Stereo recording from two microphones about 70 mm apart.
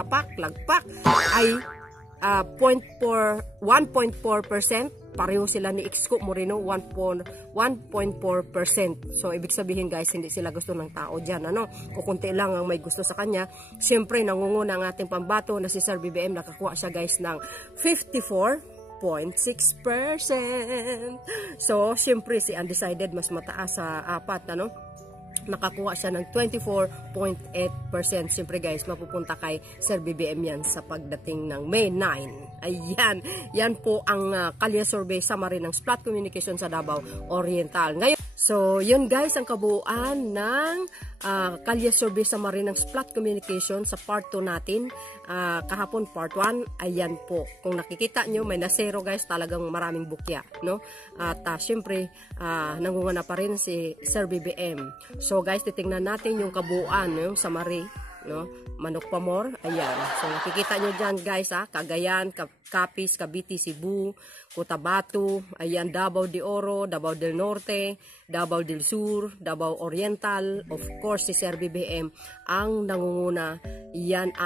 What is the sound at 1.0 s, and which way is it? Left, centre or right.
Music, centre.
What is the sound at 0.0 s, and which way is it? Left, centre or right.
Speech, right.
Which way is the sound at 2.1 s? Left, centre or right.
Right.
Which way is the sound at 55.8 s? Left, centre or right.
Right.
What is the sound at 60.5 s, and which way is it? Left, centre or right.
Speech, centre.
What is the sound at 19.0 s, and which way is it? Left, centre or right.
Speech, right.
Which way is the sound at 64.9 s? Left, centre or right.
Right.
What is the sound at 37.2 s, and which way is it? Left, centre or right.
Speech, right.